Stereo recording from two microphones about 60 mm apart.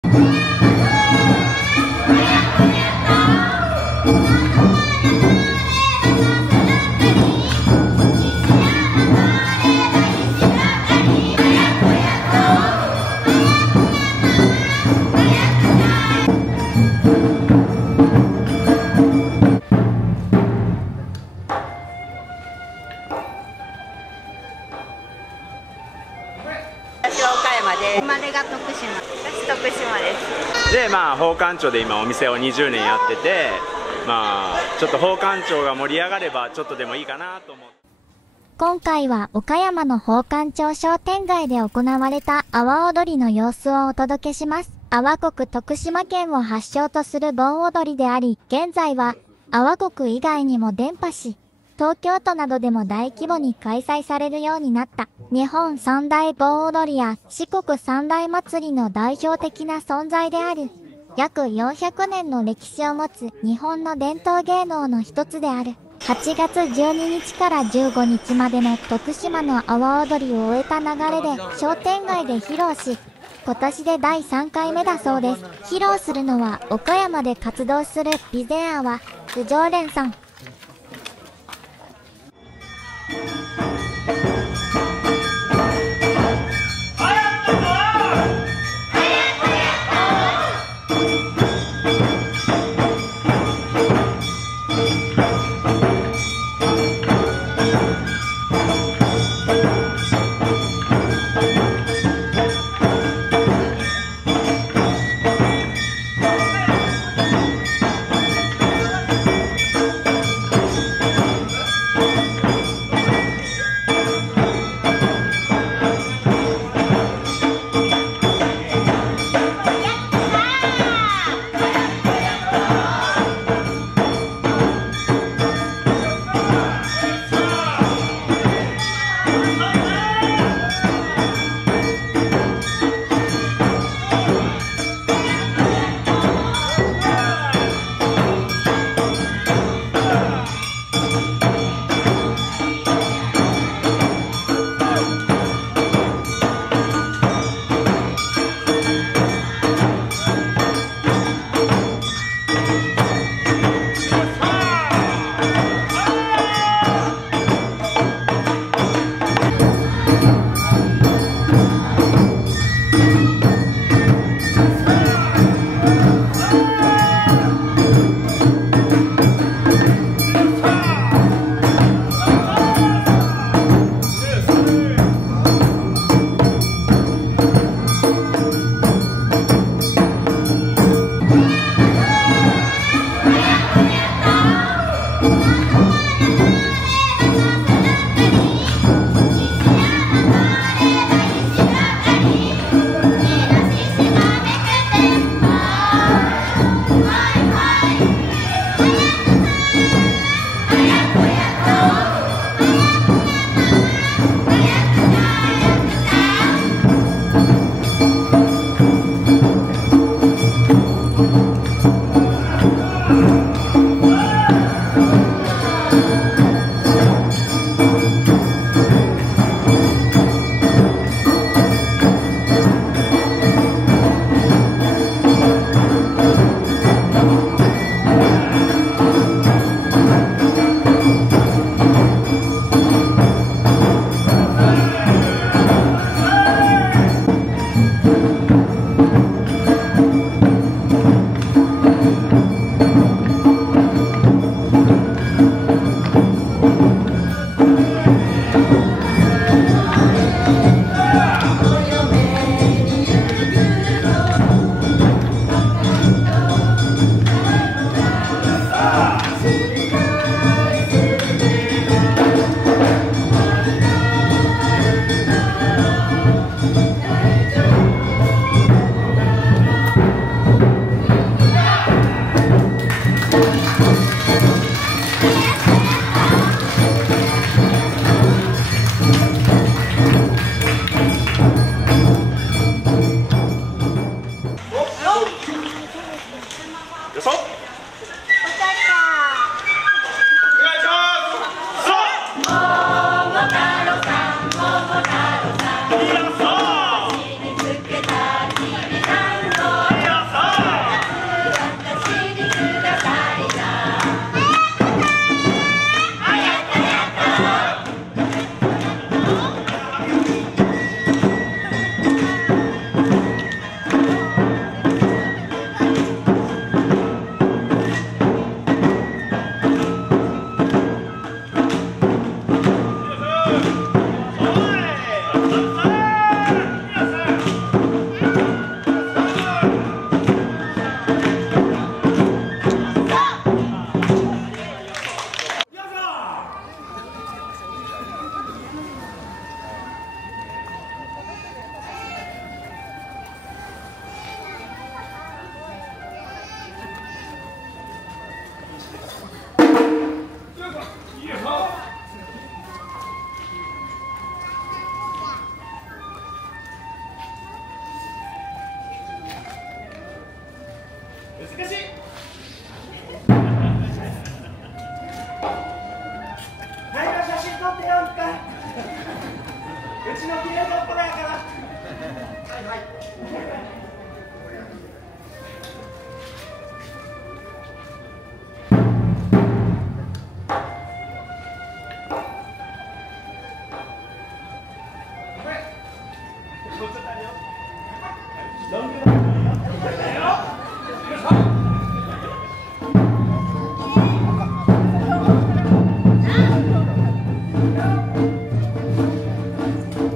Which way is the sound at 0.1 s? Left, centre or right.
Centre.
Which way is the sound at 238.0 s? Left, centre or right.
Centre.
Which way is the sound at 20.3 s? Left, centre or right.
Left.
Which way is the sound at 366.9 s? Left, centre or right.
Left.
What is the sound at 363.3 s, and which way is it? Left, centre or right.
Music, centre.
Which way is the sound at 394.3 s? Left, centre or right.
Centre.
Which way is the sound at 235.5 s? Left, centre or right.
Left.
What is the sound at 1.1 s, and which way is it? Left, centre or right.
Music, left.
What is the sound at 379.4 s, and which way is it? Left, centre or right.
Music, centre.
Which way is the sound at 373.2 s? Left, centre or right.
Left.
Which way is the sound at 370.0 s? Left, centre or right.
Left.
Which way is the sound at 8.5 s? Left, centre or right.
Centre.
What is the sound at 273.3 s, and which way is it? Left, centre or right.
Music, left.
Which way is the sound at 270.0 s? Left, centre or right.
Left.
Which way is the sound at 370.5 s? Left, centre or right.
Left.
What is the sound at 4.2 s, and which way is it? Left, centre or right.
Music, centre.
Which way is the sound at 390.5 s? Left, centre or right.
Left.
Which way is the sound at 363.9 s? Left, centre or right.
Left.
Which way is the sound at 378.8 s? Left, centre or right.
Left.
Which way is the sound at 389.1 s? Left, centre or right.
Centre.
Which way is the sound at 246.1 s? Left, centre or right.
Centre.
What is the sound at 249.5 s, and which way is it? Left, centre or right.
Music, centre.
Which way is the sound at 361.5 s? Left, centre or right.
Left.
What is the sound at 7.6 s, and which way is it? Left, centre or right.
Music, left.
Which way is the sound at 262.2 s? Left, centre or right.
Left.